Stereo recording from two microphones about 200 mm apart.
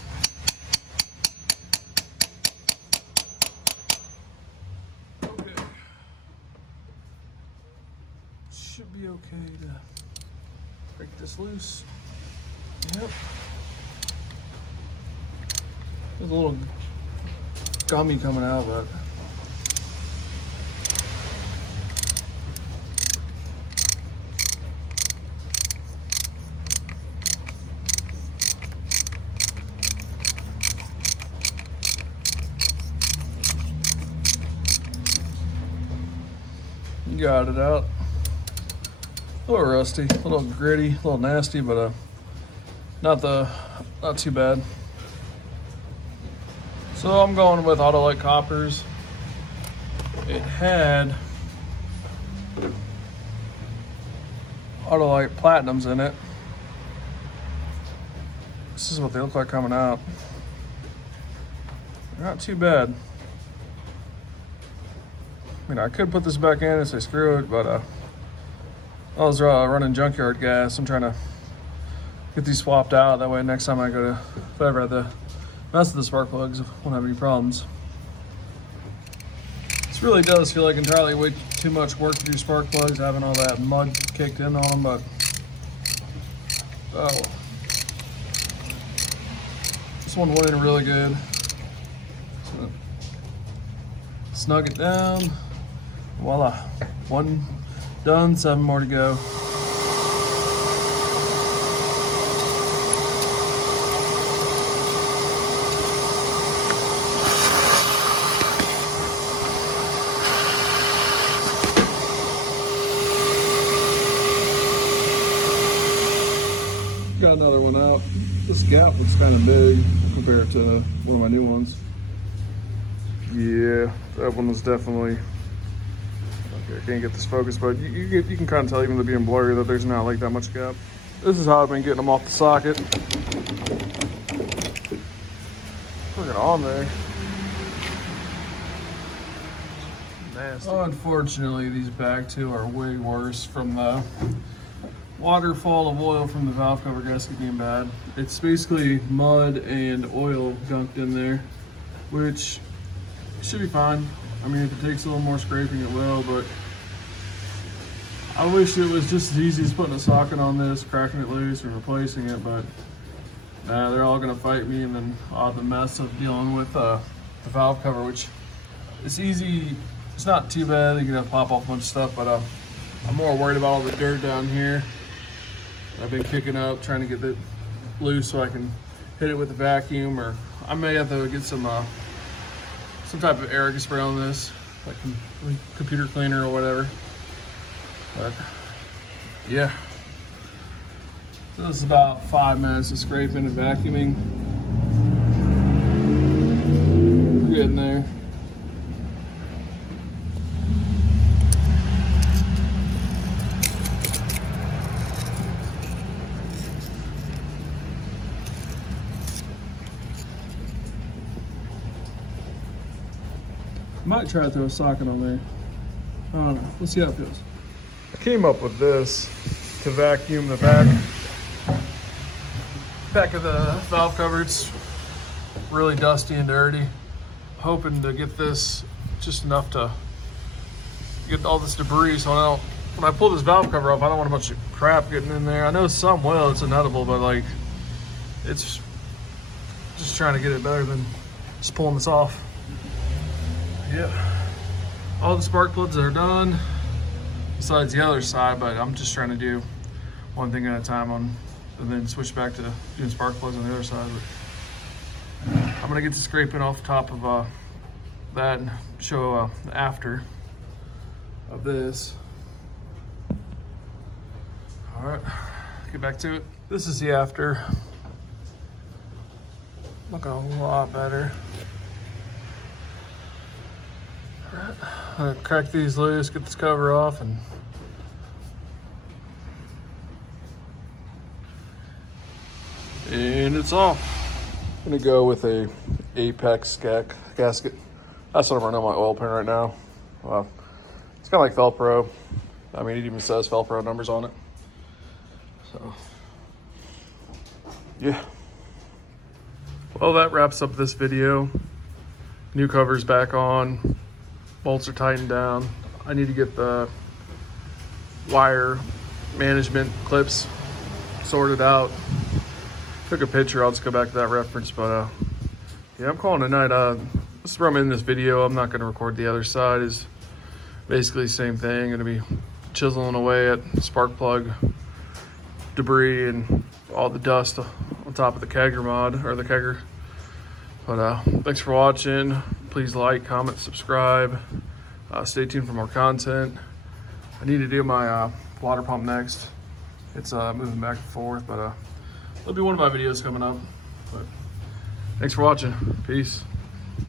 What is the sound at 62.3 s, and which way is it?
Speech, centre (ahead or behind).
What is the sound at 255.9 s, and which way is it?
Speech, 5° right (ahead or behind).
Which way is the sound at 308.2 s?
5° right (ahead or behind).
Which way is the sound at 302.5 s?
5° right (ahead or behind).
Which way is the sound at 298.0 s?
10° right (ahead or behind).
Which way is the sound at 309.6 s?
Centre (ahead or behind).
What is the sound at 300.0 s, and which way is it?
Speech, 10° right (ahead or behind).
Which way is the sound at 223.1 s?
10° right (ahead or behind).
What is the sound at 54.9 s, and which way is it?
Speech, centre (ahead or behind).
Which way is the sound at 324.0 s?
5° right (ahead or behind).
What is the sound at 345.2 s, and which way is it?
Speech, 5° right (ahead or behind).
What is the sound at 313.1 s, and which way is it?
Speech, 5° right (ahead or behind).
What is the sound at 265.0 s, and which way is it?
Speech, centre (ahead or behind).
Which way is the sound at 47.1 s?
5° left (ahead or behind).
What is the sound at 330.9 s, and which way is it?
Speech, 5° right (ahead or behind).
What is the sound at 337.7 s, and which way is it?
Speech, 15° right (ahead or behind).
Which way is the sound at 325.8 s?
15° right (ahead or behind).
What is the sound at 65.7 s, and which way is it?
Speech, 5° left (ahead or behind).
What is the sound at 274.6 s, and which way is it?
Speech, centre (ahead or behind).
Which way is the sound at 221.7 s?
Centre (ahead or behind).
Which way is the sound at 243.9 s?
10° right (ahead or behind).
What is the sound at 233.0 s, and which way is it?
Speech, centre (ahead or behind).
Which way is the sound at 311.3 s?
15° right (ahead or behind).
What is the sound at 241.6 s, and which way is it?
Speech, 20° right (ahead or behind).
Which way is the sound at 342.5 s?
30° right (ahead or behind).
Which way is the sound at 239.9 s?
5° right (ahead or behind).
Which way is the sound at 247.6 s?
Centre (ahead or behind).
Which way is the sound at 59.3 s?
5° left (ahead or behind).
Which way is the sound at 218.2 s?
15° right (ahead or behind).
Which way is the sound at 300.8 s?
15° right (ahead or behind).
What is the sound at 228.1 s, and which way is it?
A man's voice, 5° left (ahead or behind).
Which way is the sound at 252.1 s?
Centre (ahead or behind).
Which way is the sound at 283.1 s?
5° right (ahead or behind).